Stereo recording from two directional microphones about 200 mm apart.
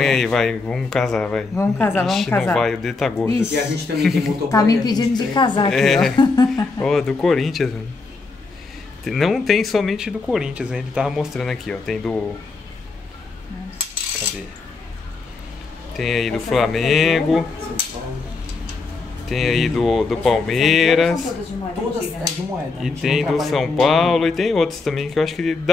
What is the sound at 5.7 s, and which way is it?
Speech, centre (ahead or behind).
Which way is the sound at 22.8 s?
Centre (ahead or behind).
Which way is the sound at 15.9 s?
Centre (ahead or behind).